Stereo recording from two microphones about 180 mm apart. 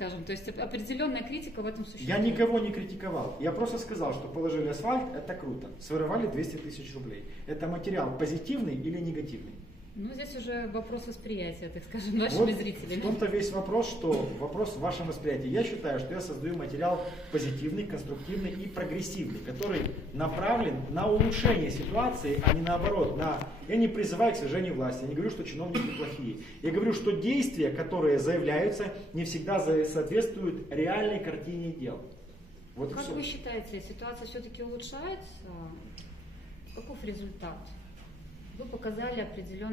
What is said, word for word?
скажем, то есть определенная критика в этом существует. Я никого не критиковал. Я просто сказал, что положили асфальт, это круто. Своровали двести тысяч рублей. Это материал позитивный или негативный? Ну, здесь уже вопрос восприятия, так скажем, вашими вот зрителями. В том-то весь вопрос, что вопрос в вашем восприятии. Я считаю, что я создаю материал позитивный, конструктивный и прогрессивный, который направлен на улучшение ситуации, а не наоборот. На... Я не призываю к свержению власти, я не говорю, что чиновники плохие. Я говорю, что действия, которые заявляются, не всегда соответствуют реальной картине дел. Вот как вы считаете, ситуация все-таки улучшается? Каков результат? Вы показали определенный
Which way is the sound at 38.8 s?
75° left (ahead or behind).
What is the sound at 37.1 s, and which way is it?
A woman's voice, 75° left (ahead or behind).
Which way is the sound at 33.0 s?
75° left (ahead or behind).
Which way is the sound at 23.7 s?
5° left (ahead or behind).